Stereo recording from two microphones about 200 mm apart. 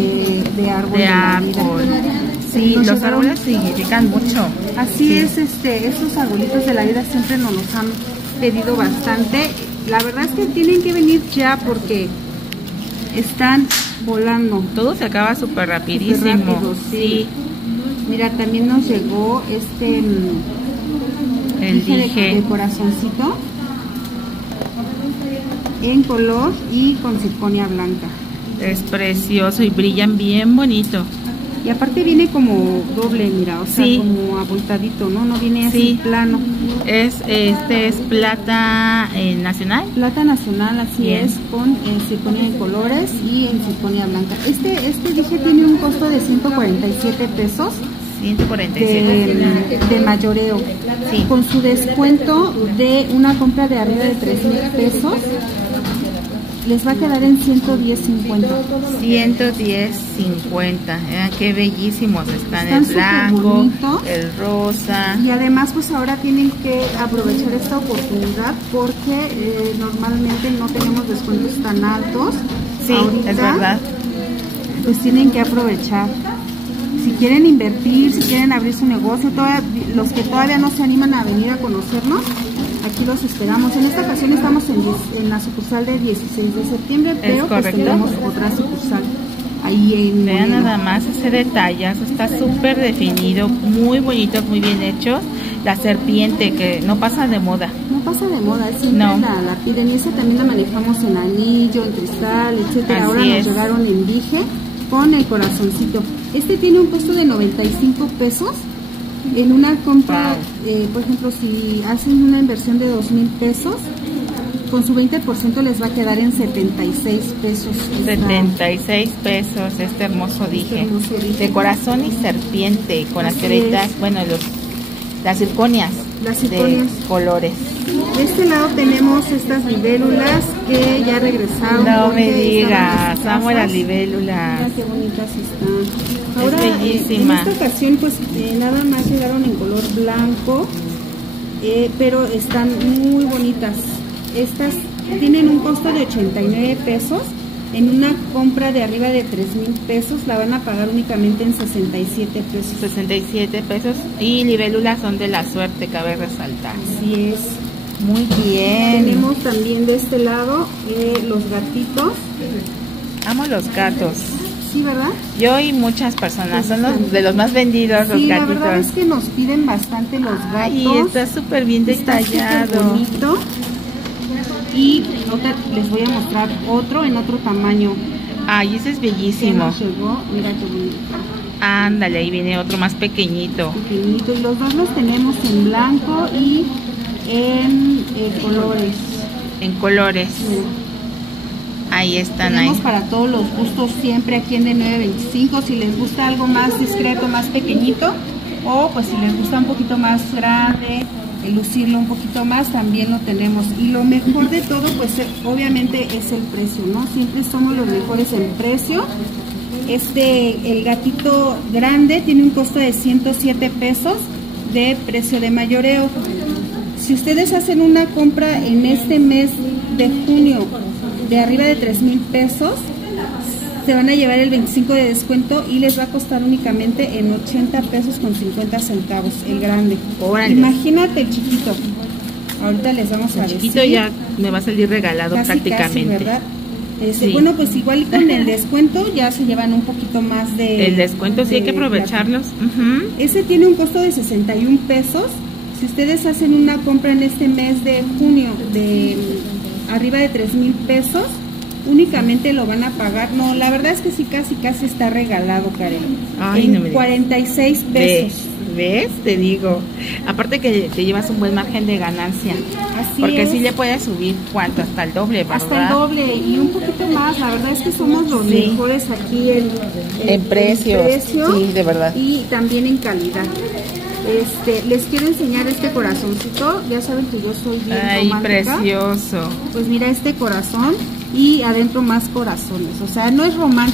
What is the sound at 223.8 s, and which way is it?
A woman's voice, 45° right (ahead or behind).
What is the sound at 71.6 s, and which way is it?
Speech, 15° right (ahead or behind).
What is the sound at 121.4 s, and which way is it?
A woman's voice, 10° right (ahead or behind).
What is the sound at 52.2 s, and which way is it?
Speech, 20° right (ahead or behind).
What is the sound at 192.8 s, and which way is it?
A woman's voice, 35° right (ahead or behind).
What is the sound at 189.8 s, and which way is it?
A woman's voice, 5° right (ahead or behind).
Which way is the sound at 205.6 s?
35° right (ahead or behind).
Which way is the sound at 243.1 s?
50° right (ahead or behind).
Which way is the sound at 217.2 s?
40° right (ahead or behind).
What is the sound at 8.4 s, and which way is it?
Speech, 5° right (ahead or behind).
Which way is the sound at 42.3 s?
20° right (ahead or behind).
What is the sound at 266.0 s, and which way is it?
A woman's voice, 25° right (ahead or behind).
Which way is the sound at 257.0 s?
50° right (ahead or behind).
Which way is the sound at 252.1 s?
50° right (ahead or behind).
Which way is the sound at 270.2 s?
20° right (ahead or behind).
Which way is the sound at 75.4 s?
5° right (ahead or behind).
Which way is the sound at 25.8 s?
15° right (ahead or behind).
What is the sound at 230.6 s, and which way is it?
A woman's voice, 35° right (ahead or behind).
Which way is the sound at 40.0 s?
20° right (ahead or behind).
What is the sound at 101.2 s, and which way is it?
A woman's voice, 15° right (ahead or behind).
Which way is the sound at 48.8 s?
15° right (ahead or behind).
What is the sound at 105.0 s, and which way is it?
A woman's voice, 20° right (ahead or behind).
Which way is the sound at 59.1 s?
10° right (ahead or behind).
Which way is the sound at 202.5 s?
35° right (ahead or behind).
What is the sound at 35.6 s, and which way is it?
Speech, 5° right (ahead or behind).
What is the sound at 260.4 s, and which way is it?
Speech, centre (ahead or behind).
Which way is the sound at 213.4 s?
35° right (ahead or behind).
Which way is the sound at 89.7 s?
20° right (ahead or behind).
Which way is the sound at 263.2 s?
Centre (ahead or behind).